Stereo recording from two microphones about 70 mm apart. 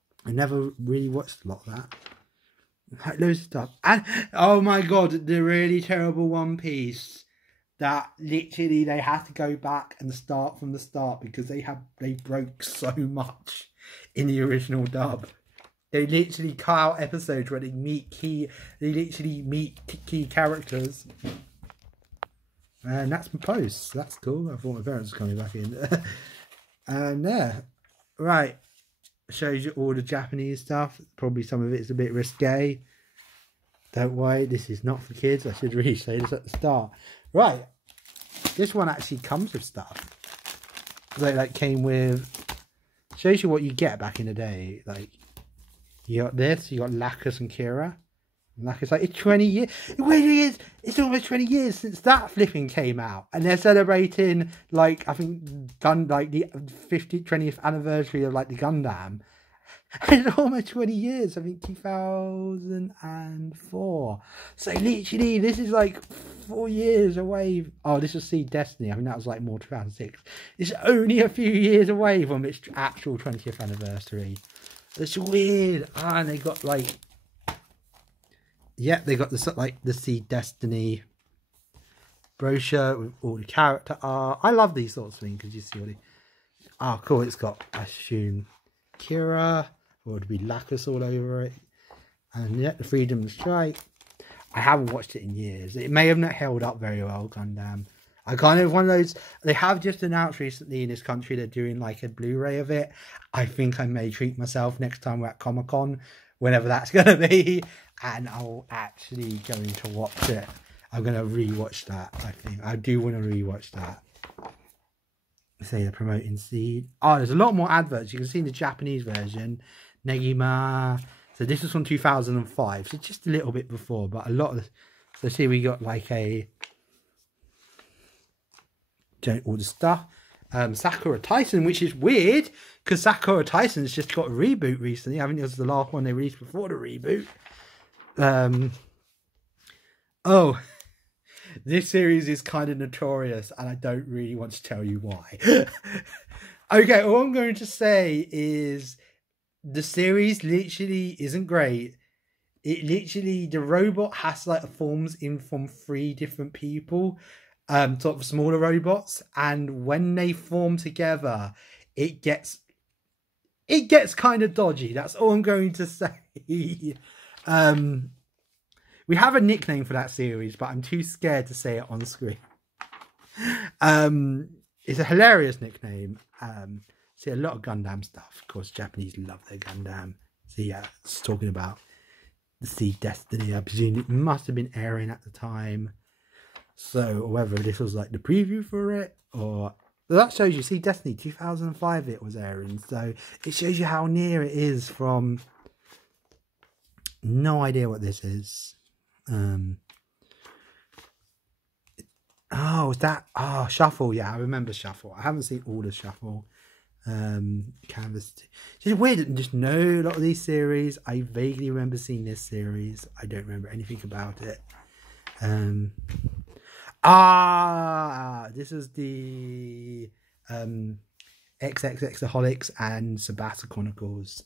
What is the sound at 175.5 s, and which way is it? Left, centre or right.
Speech, right.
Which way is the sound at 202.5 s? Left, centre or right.
Right.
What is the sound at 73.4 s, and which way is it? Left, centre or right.
Speech, centre.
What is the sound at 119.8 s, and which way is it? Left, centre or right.
Speech, centre.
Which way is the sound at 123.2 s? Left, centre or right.
Right.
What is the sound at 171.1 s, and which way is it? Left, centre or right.
Speech, right.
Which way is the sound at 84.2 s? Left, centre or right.
Left.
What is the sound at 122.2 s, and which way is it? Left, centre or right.
Speech, right.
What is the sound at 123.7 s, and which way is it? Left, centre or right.
Speech, centre.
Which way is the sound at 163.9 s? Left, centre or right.
Centre.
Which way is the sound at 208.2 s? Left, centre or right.
Right.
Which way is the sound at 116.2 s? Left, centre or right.
Right.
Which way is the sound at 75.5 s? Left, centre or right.
Right.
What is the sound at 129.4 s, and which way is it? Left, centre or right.
Speech, right.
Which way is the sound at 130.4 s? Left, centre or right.
Centre.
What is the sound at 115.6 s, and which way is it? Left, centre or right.
Speech, right.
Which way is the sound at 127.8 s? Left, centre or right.
Centre.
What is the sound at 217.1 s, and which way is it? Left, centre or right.
Speech, right.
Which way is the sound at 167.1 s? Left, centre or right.
Right.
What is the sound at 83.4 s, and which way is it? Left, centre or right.
Speech, centre.